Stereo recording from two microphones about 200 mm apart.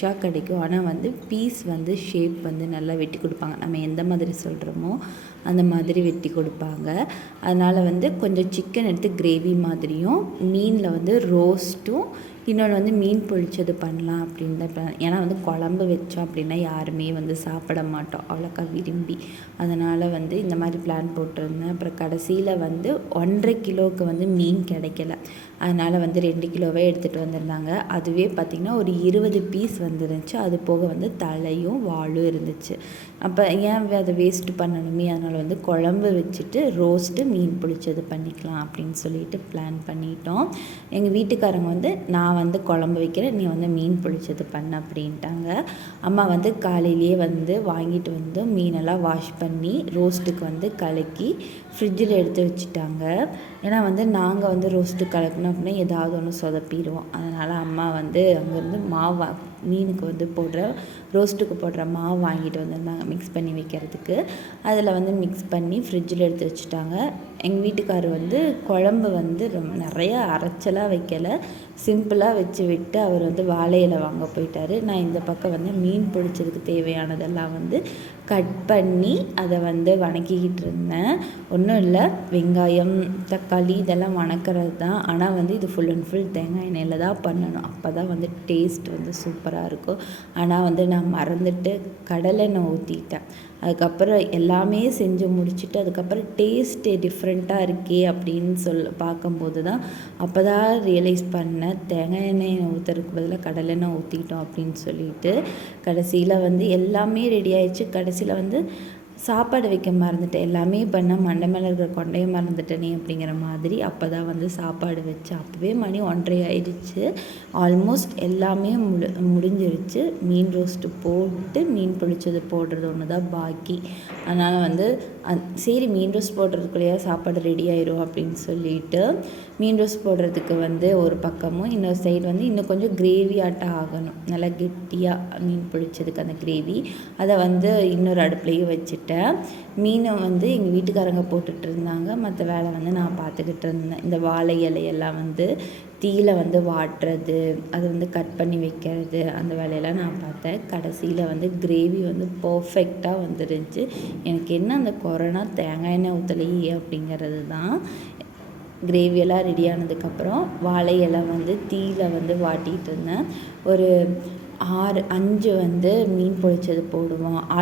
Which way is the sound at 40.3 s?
35° right (ahead or behind).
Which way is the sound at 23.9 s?
45° right (ahead or behind).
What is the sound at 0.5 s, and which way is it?
A woman's voice, 40° right (ahead or behind).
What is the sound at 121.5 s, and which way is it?
A woman's voice, 35° right (ahead or behind).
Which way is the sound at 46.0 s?
35° right (ahead or behind).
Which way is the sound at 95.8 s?
35° right (ahead or behind).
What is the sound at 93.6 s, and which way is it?
A woman's voice, 35° right (ahead or behind).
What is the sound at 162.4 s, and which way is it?
A woman's voice, 35° right (ahead or behind).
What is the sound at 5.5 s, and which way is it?
A woman's voice, 40° right (ahead or behind).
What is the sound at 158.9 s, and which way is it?
A woman's voice, 35° right (ahead or behind).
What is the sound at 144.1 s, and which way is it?
A woman's voice, 35° right (ahead or behind).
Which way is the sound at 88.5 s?
35° right (ahead or behind).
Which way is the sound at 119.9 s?
35° right (ahead or behind).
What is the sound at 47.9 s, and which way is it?
A woman's voice, 35° right (ahead or behind).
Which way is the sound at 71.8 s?
35° right (ahead or behind).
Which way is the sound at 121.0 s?
15° right (ahead or behind).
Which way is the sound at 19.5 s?
40° right (ahead or behind).